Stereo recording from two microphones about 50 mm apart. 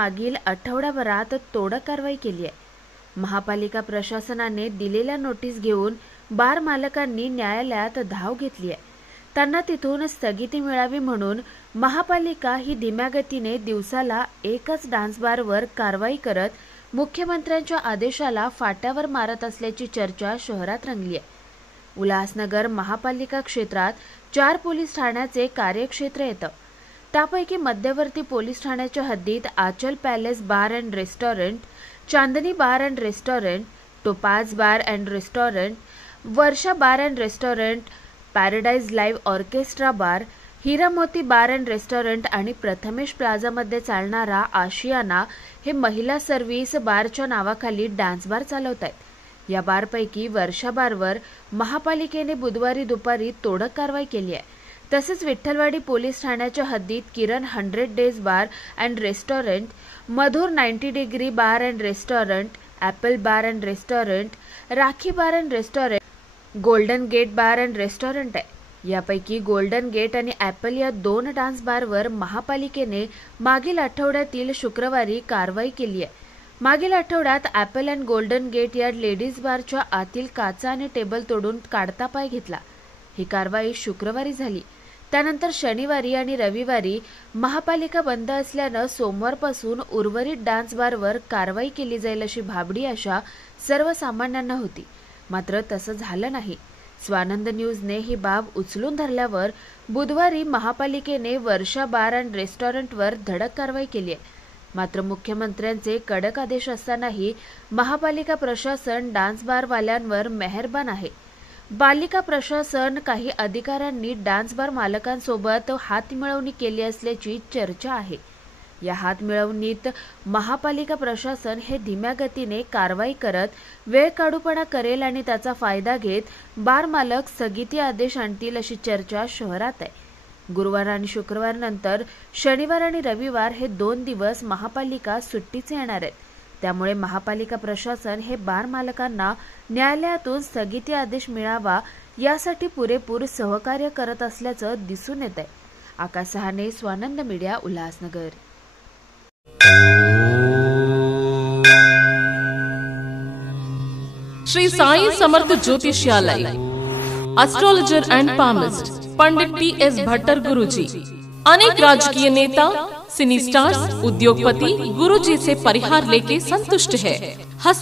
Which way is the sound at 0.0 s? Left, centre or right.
Right.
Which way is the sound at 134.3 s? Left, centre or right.
Right.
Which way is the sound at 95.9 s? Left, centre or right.
Right.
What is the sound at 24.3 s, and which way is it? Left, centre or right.
Speech, right.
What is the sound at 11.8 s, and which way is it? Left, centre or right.
Speech, right.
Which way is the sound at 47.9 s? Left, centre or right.
Right.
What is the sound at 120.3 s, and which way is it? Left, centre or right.
Speech, right.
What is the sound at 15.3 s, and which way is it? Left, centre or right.
A woman's voice, right.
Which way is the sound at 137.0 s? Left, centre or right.
Right.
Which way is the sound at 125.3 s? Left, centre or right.
Right.